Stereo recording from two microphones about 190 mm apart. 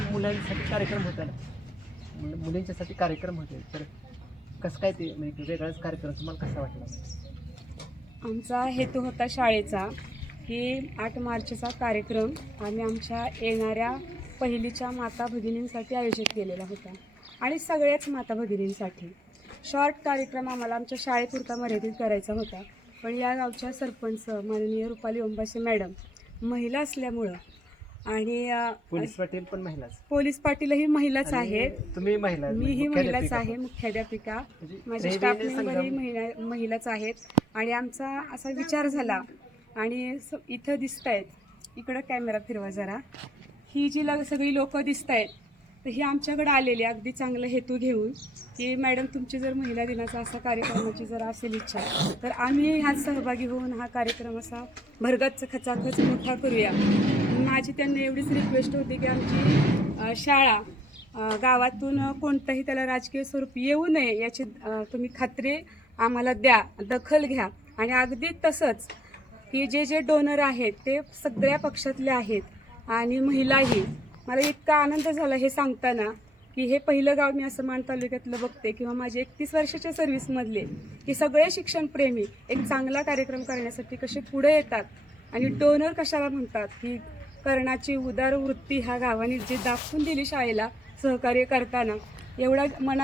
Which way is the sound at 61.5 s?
20° left (ahead or behind).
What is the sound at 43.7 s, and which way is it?
A woman's voice, 20° right (ahead or behind).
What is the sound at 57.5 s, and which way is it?
A woman's voice, 50° left (ahead or behind).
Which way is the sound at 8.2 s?
Centre (ahead or behind).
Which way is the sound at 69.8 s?
10° right (ahead or behind).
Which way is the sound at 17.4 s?
10° right (ahead or behind).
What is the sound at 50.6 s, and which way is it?
Speech, 65° right (ahead or behind).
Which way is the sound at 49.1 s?
45° right (ahead or behind).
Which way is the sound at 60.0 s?
45° left (ahead or behind).